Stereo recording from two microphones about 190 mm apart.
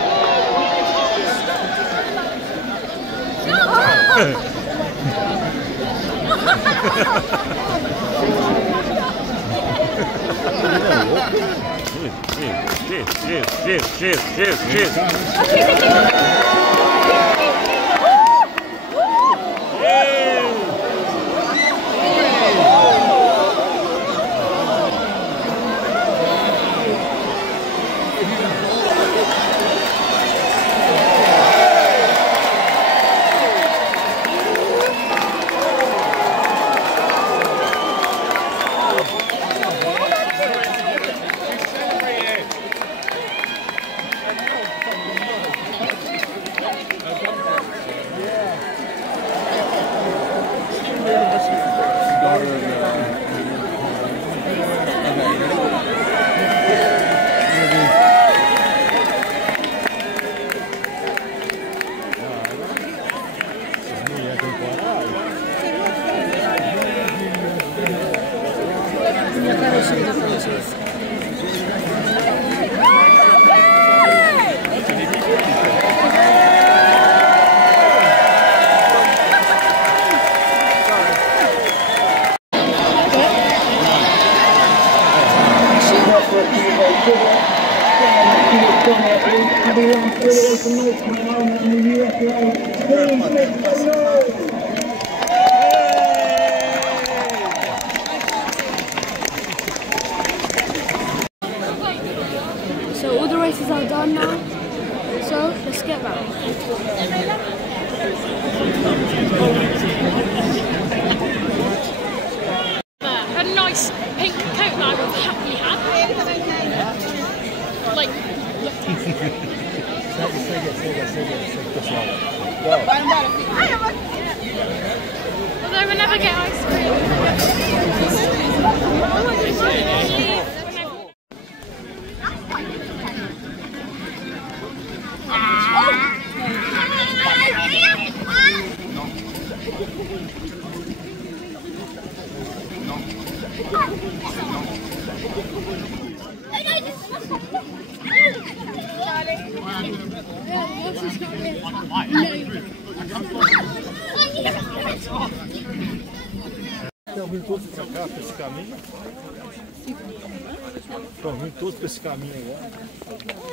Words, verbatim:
Cheers, cheers, cheers, cheers, cheers, cheers. So all the races are done now, so let's get back. A nice pink coat that I was happy had. Like, looked at although we never get ice cream. Estão vindo todos para cá, para esse caminho? Estão vindo todos para esse caminho agora?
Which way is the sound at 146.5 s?
30° left (ahead or behind).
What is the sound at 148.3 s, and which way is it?
Children playing, 30° left (ahead or behind).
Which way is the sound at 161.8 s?
35° right (ahead or behind).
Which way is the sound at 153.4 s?
30° left (ahead or behind).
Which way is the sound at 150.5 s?
40° left (ahead or behind).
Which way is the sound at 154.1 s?
35° left (ahead or behind).